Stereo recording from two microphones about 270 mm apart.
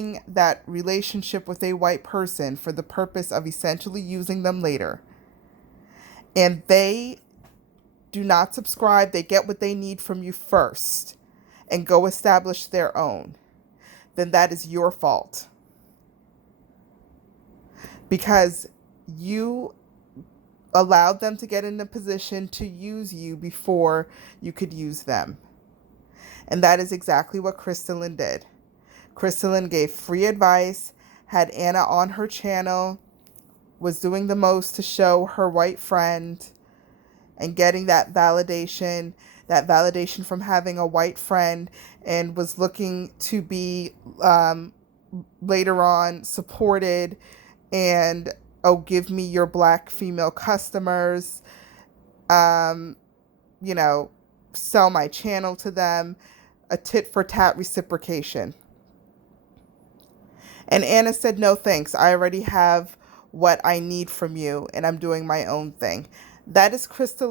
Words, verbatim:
that relationship with a white person for the purpose of essentially using them later. And they do not subscribe. They get what they need from you first and go establish their own. Then that is your fault. Because you allowed them to get in a position to use you before you could use them. And that is exactly what Crystalline did. Crystalline gave free advice, had Anna on her channel, was doing the most to show her white friend and getting that validation, that validation from having a white friend, and was looking to be um, later on supported and, oh, give me your black female customers, um, you know, sell my channel to them, a tit for tat reciprocation. And Anna said, no, thanks. I already have what I need from you, and I'm doing my own thing. That is Crystal.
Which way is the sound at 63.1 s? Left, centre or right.
Right.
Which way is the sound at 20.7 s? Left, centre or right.
Right.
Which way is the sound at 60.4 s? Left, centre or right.
Right.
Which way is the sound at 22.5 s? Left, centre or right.
Right.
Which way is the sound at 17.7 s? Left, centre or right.
Right.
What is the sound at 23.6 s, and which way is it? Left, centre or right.
Speech, right.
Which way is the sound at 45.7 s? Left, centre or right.
Right.